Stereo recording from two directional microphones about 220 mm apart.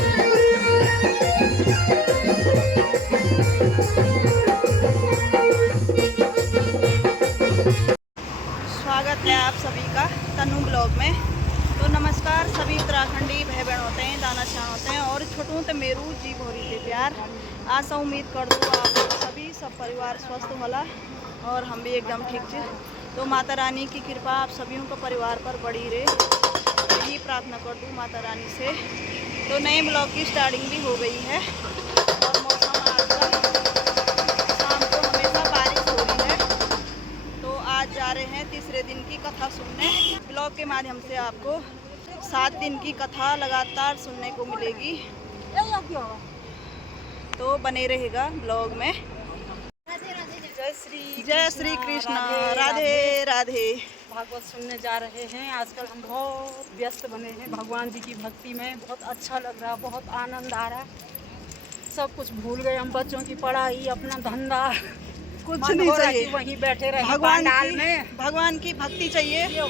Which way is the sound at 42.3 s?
Centre (ahead or behind).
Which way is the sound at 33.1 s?
5° right (ahead or behind).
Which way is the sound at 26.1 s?
10° right (ahead or behind).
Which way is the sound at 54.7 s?
15° right (ahead or behind).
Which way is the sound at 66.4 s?
10° right (ahead or behind).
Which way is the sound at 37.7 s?
5° right (ahead or behind).